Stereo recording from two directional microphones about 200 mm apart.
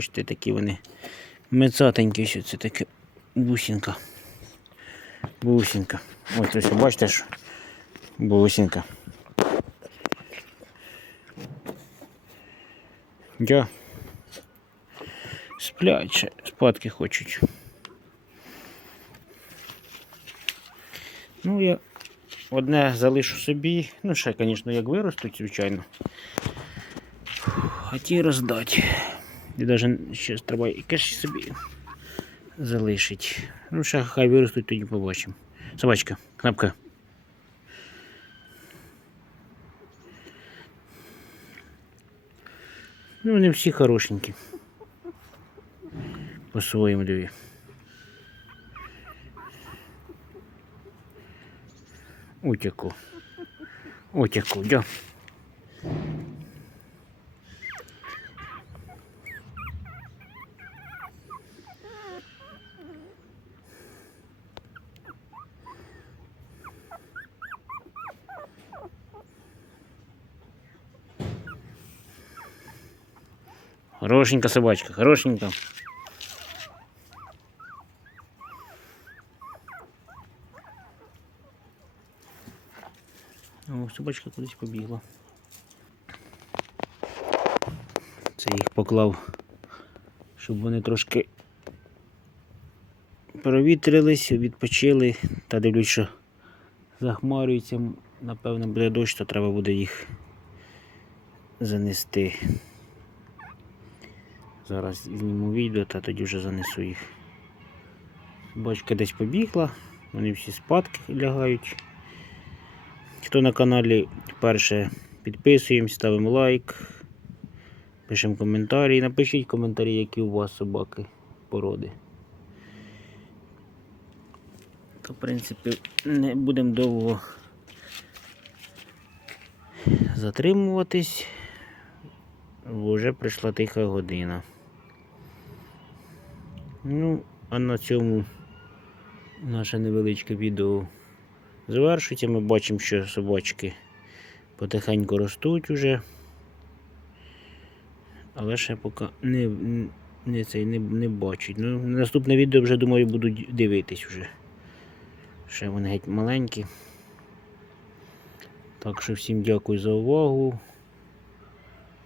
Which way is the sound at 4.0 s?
15° right (ahead or behind).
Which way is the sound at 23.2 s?
5° right (ahead or behind).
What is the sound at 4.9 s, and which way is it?
Speech, 10° left (ahead or behind).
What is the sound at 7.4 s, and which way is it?
Sniff, 15° left (ahead or behind).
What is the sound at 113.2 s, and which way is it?
Speech, 5° left (ahead or behind).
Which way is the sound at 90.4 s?
5° left (ahead or behind).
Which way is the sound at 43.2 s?
10° left (ahead or behind).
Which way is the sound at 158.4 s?
5° right (ahead or behind).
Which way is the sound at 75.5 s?
35° left (ahead or behind).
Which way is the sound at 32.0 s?
15° right (ahead or behind).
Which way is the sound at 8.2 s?
15° left (ahead or behind).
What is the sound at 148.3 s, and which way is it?
Speech, 5° left (ahead or behind).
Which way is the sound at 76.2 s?
35° left (ahead or behind).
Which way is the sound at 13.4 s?
15° left (ahead or behind).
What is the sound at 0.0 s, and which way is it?
Speech, 10° left (ahead or behind).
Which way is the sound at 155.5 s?
5° left (ahead or behind).